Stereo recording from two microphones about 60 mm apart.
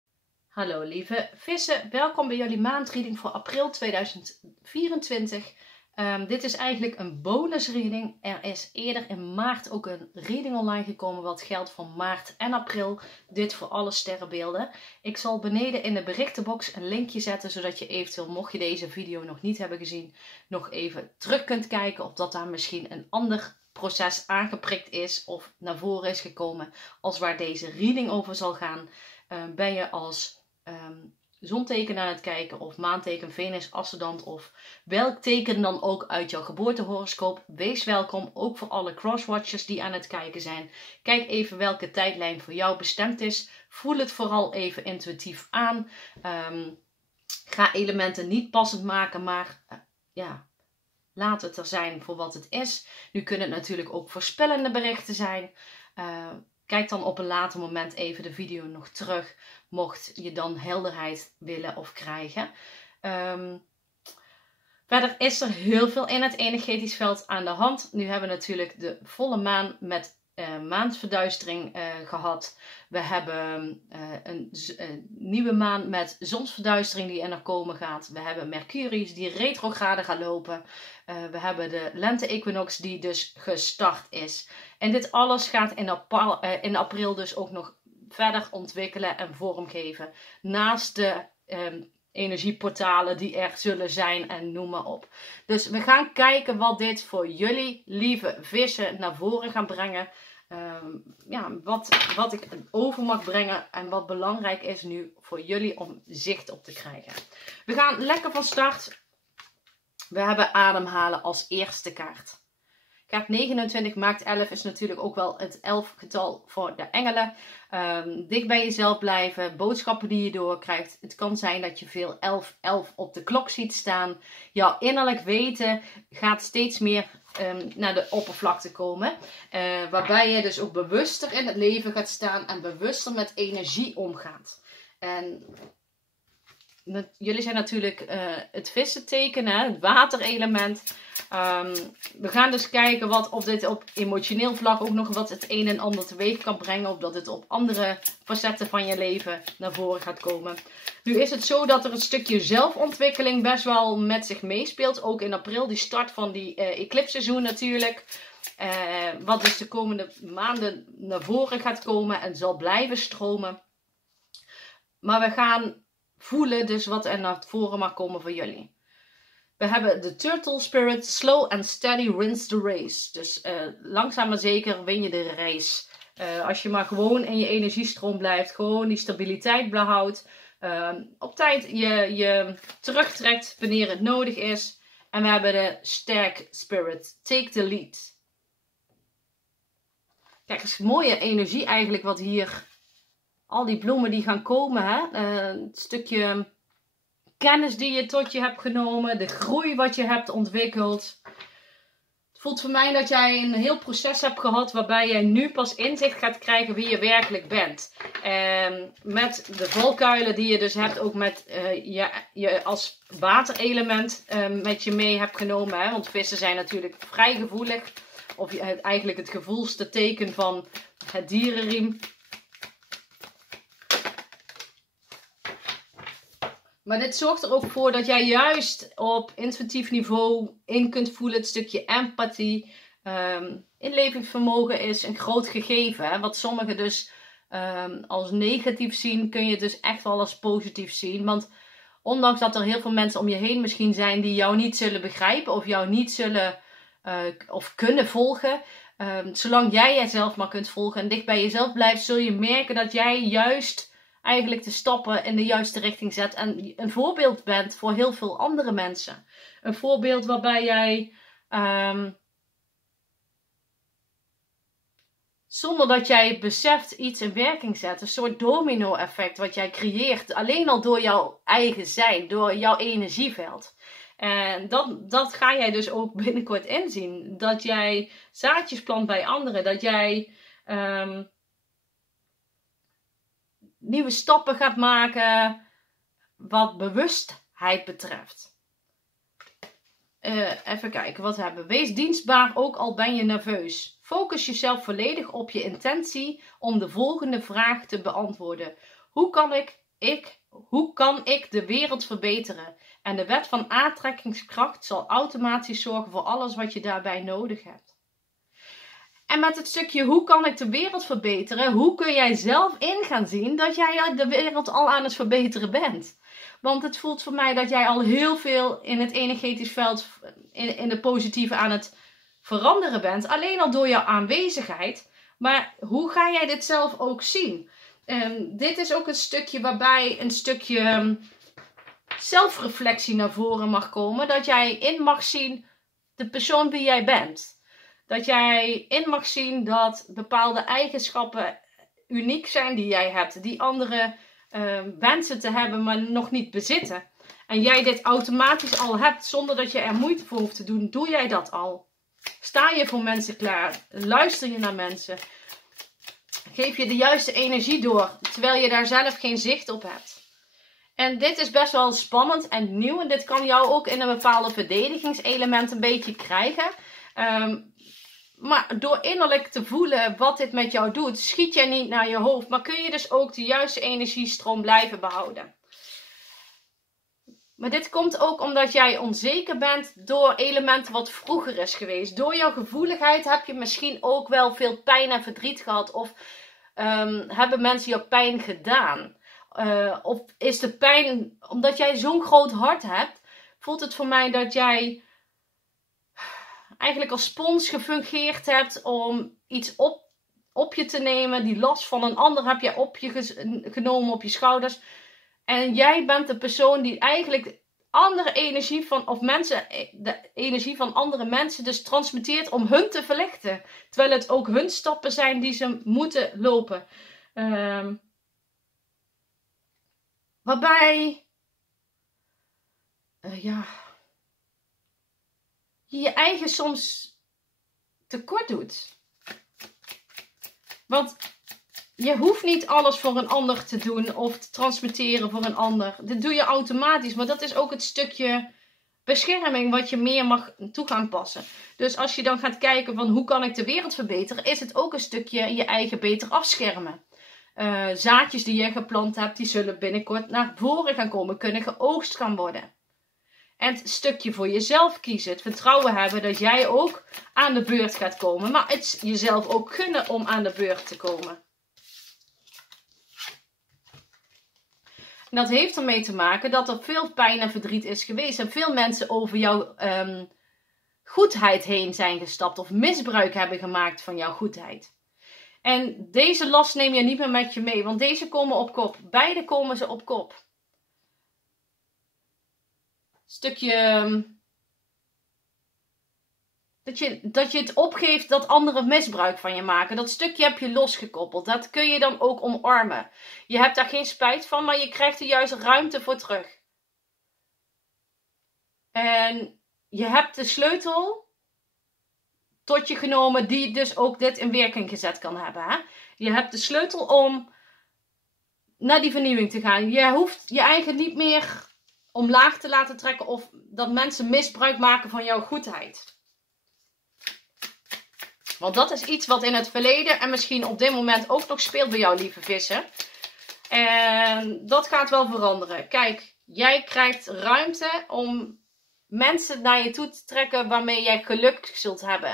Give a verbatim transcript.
Hallo lieve vissen, welkom bij jullie maandreading voor april tweeduizend vierentwintig. Um, dit is eigenlijk een bonusreading. Er is eerder in maart ook een reading online gekomen wat geldt voor maart en april. Dit voor alle sterrenbeelden. Ik zal beneden in de berichtenbox een linkje zetten zodat je eventueel, mocht je deze video nog niet hebben gezien, nog even terug kunt kijken of dat daar misschien een ander proces aangeprikt is of naar voren is gekomen als waar deze reading over zal gaan. Uh, ben je als um, zonteken aan het kijken of maanteken, Venus, ascendant of welk teken dan ook uit jouw geboortehoroscoop, wees welkom. Ook voor alle crosswatchers die aan het kijken zijn. Kijk even welke tijdlijn voor jou bestemd is. Voel het vooral even intuïtief aan. Um, ga elementen niet passend maken, maar uh, ja... laat het er zijn voor wat het is. Nu kunnen het natuurlijk ook voorspellende berichten zijn. Uh, kijk dan op een later moment even de video nog terug. Mocht je dan helderheid willen of krijgen. Um, verder is er heel veel in het energetisch veld aan de hand. Nu hebben we natuurlijk de volle maan met uh, maandverduistering uh, gehad. We hebben uh, een, een nieuwe maan met zonsverduistering die er nog komen gaat. We hebben Mercurius die retrograde gaat lopen. Uh, we hebben de lente-equinox die dus gestart is. En dit alles gaat in, april, uh, in april dus ook nog verder ontwikkelen en vormgeven. Naast de um, energieportalen die er zullen zijn en noem maar op. Dus we gaan kijken wat dit voor jullie lieve vissen naar voren gaan brengen. Um, ja, wat, wat ik over mag brengen en wat belangrijk is nu voor jullie om zicht op te krijgen. We gaan lekker van start. We hebben ademhalen als eerste kaart. Kaart negenentwintig maakt elf is natuurlijk ook wel het elf getal voor de engelen. Um, dicht bij jezelf blijven, boodschappen die je doorkrijgt. Het kan zijn dat je veel elf elf op de klok ziet staan. Jouw innerlijk weten gaat steeds meer um, naar de oppervlakte komen. Uh, waarbij je dus ook bewuster in het leven gaat staan en bewuster met energie omgaat. En jullie zijn natuurlijk uh, het vissenteken, hè, het waterelement. Um, we gaan dus kijken wat of dit op emotioneel vlak ook nog wat het een en ander teweeg kan brengen. Of dat het op andere facetten van je leven naar voren gaat komen. Nu is het zo dat er een stukje zelfontwikkeling best wel met zich meespeelt. Ook in april, die start van die uh, eclipseizoen natuurlijk. Uh, wat dus de komende maanden naar voren gaat komen en zal blijven stromen. Maar we gaan voelen dus wat er naar voren mag komen voor jullie. We hebben de Turtle Spirit, slow and steady wins the race. Dus uh, langzaam maar zeker win je de race. Uh, als je maar gewoon in je energiestroom blijft, gewoon die stabiliteit behoudt. Uh, op tijd je, je terugtrekt wanneer het nodig is. En we hebben de Sterk Spirit, take the lead. Kijk, het is mooie energie eigenlijk wat hier... Al die bloemen die gaan komen, hè? Uh, een stukje kennis die je tot je hebt genomen. De groei wat je hebt ontwikkeld. Het voelt voor mij dat jij een heel proces hebt gehad waarbij jij nu pas inzicht gaat krijgen wie je werkelijk bent. En met de valkuilen die je dus hebt, ook met uh, je, je als waterelement uh, met je mee hebt genomen. Hè? Want vissen zijn natuurlijk vrij gevoelig. Of het, eigenlijk het gevoelste teken van het dierenriem. Maar dit zorgt er ook voor dat jij juist op intuïtief niveau in kunt voelen. Het stukje empathie. Um, inlevingsvermogen is een groot gegeven. Hè? Wat sommigen dus um, als negatief zien, kun je het dus echt wel als positief zien. Want ondanks dat er heel veel mensen om je heen misschien zijn die jou niet zullen begrijpen. Of jou niet zullen uh, of kunnen volgen. Um, zolang jij jezelf maar kunt volgen en dicht bij jezelf blijft, zul je merken dat jij juist... eigenlijk de stappen in de juiste richting zet. En een voorbeeld bent voor heel veel andere mensen. Een voorbeeld waarbij jij... Um, zonder dat jij beseft iets in werking zet. Een soort domino effect wat jij creëert. Alleen al door jouw eigen zijn. Door jouw energieveld. En dat, dat ga jij dus ook binnenkort inzien. Dat jij zaadjes plant bij anderen. Dat jij... Um, nieuwe stappen gaat maken wat bewustheid betreft. Uh, even kijken wat we hebben. Wees dienstbaar, ook al ben je nerveus. Focus jezelf volledig op je intentie om de volgende vraag te beantwoorden. Hoe kan ik, ik, hoe kan ik de wereld verbeteren? En de wet van aantrekkingskracht zal automatisch zorgen voor alles wat je daarbij nodig hebt. En met het stukje hoe kan ik de wereld verbeteren? Hoe kun jij zelf in gaan zien dat jij de wereld al aan het verbeteren bent? Want het voelt voor mij dat jij al heel veel in het energetisch veld, in, in de positieve aan het veranderen bent. Alleen al door jouw aanwezigheid. Maar hoe ga jij dit zelf ook zien? Um, dit is ook een stukje waarbij een stukje um, zelfreflectie naar voren mag komen. Dat jij in mag zien de persoon wie jij bent. Dat jij in mag zien dat bepaalde eigenschappen uniek zijn die jij hebt. Die anderen uh, wensen te hebben, maar nog niet bezitten. En jij dit automatisch al hebt, zonder dat je er moeite voor hoeft te doen. Doe jij dat al? Sta je voor mensen klaar? Luister je naar mensen? Geef je de juiste energie door, terwijl je daar zelf geen zicht op hebt? En dit is best wel spannend en nieuw. En dit kan jou ook in een bepaalde verdedigingselement een beetje krijgen. Um, Maar door innerlijk te voelen wat dit met jou doet, schiet jij niet naar je hoofd. Maar kun je dus ook de juiste energiestroom blijven behouden. Maar dit komt ook omdat jij onzeker bent door elementen wat vroeger is geweest. Door jouw gevoeligheid heb je misschien ook wel veel pijn en verdriet gehad. Of um, hebben mensen jou pijn gedaan. Uh, of is de pijn, omdat jij zo'n groot hart hebt, voelt het voor mij dat jij eigenlijk als spons gefungeerd hebt om iets op, op je te nemen. Die last van een ander heb jij op je genomen, op je schouders. En jij bent de persoon die eigenlijk andere energie van, of mensen, de energie van andere mensen dus transmitteert om hun te verlichten. Terwijl het ook hun stappen zijn die ze moeten lopen. Um, waarbij, uh, ja... je je eigen soms tekort doet. Want je hoeft niet alles voor een ander te doen of te transmitteren voor een ander. Dat doe je automatisch, maar dat is ook het stukje bescherming wat je meer mag toe gaan passen. Dus als je dan gaat kijken van hoe kan ik de wereld verbeteren, is het ook een stukje je eigen beter afschermen. Uh, zaadjes die je geplant hebt, die zullen binnenkort naar voren gaan komen, kunnen geoogst gaan worden. En het stukje voor jezelf kiezen. Het vertrouwen hebben dat jij ook aan de beurt gaat komen. Maar het jezelf ook gunnen om aan de beurt te komen. En dat heeft ermee te maken dat er veel pijn en verdriet is geweest. En veel mensen over jouw um, goedheid heen zijn gestapt. Of misbruik hebben gemaakt van jouw goedheid. En deze last neem je niet meer met je mee. Want deze komen op kop. Beide komen ze op kop. Stukje dat je, dat je het opgeeft dat anderen misbruik van je maken. Dat stukje heb je losgekoppeld. Dat kun je dan ook omarmen. Je hebt daar geen spijt van, maar je krijgt er juist ruimte voor terug. En je hebt de sleutel tot je genomen die dus ook dit in werking gezet kan hebben. Hè? Je hebt de sleutel om naar die vernieuwing te gaan. Je hoeft je eigen niet meer omlaag te laten trekken of dat mensen misbruik maken van jouw goedheid. Want dat is iets wat in het verleden en misschien op dit moment ook nog speelt bij jou, lieve vissen. En dat gaat wel veranderen. Kijk, jij krijgt ruimte om mensen naar je toe te trekken waarmee jij geluk zult hebben.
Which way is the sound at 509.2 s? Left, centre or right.
Left.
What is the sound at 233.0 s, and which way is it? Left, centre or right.
Speech, left.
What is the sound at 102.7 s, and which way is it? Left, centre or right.
Speech, left.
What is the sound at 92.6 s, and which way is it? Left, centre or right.
Speech, centre.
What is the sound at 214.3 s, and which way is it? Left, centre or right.
Speech, centre.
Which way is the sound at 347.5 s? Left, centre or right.
Left.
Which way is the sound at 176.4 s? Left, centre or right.
Right.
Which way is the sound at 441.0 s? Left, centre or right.
Left.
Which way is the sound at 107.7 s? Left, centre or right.
Left.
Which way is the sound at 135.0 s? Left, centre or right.
Left.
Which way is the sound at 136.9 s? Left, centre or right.
Centre.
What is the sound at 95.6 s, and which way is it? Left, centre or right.
Speech, left.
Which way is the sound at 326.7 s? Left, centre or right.
Left.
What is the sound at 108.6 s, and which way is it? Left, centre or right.
Speech, centre.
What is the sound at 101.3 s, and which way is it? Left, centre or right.
Speech, left.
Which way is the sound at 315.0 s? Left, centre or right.
Centre.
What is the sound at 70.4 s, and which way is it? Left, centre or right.
Speech, centre.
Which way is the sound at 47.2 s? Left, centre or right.
Centre.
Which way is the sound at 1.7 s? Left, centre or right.
Left.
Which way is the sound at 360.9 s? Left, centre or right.
Centre.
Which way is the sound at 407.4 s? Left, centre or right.
Centre.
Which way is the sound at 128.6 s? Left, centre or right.
Right.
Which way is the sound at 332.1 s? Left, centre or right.
Left.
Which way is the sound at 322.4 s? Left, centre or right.
Centre.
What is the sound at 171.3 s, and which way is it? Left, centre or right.
Speech, right.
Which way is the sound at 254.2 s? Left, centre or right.
Left.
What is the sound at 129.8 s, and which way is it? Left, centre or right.
Speech, left.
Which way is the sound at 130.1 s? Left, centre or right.
Left.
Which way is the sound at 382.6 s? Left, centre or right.
Left.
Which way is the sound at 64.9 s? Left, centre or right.
Centre.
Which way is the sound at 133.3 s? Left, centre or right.
Left.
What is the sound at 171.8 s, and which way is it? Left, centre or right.
Speech, centre.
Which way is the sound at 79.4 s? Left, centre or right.
Left.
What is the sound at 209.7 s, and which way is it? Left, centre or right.
Speech, left.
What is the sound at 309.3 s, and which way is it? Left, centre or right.
Speech, left.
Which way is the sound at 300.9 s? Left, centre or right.
Centre.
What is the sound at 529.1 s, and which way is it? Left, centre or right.
Speech, left.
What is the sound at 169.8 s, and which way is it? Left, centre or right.
Speech, left.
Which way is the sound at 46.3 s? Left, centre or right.
Left.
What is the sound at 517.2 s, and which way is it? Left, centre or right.
Shuffling cards, left.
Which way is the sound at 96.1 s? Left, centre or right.
Left.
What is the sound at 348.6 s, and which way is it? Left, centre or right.
Speech, left.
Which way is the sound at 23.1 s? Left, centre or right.
Centre.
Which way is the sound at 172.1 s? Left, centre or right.
Centre.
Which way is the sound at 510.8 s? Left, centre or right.
Left.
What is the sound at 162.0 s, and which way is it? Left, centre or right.
Speech, left.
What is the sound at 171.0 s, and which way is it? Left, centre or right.
Speech, centre.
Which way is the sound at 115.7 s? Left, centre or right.
Left.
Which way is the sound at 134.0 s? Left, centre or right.
Left.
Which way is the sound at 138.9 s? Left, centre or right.
Left.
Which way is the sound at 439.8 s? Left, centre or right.
Centre.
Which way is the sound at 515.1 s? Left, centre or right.
Left.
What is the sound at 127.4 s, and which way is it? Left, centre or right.
Speech, centre.